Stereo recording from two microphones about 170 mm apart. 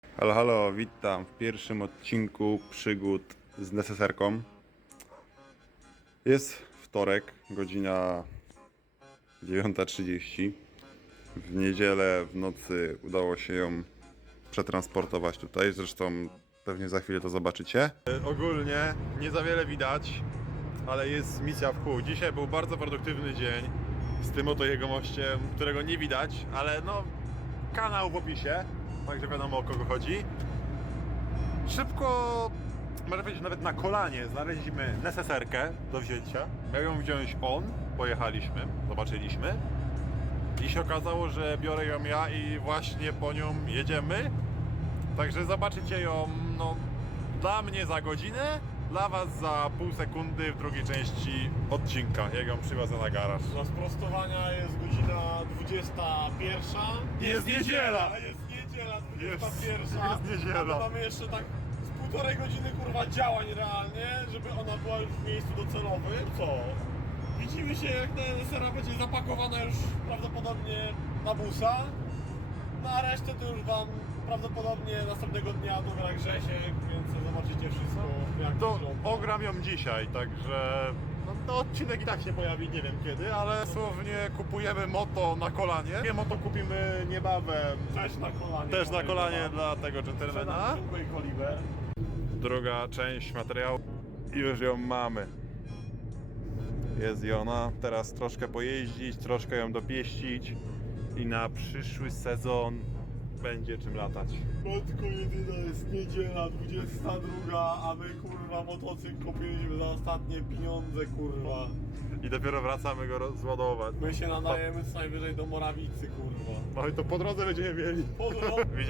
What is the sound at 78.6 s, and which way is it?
Speech, 15° left (ahead or behind).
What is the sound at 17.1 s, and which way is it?
Speech, 10° left (ahead or behind).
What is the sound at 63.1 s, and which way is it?
Speech, 65° left (ahead or behind).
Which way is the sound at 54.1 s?
55° left (ahead or behind).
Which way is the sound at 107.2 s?
Centre (ahead or behind).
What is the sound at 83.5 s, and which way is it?
Speech, centre (ahead or behind).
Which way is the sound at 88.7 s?
5° left (ahead or behind).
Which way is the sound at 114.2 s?
80° left.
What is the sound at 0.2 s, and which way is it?
Speech, 5° left (ahead or behind).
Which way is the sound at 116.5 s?
5° left (ahead or behind).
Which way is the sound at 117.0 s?
25° left (ahead or behind).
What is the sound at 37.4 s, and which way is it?
Speech, 10° left (ahead or behind).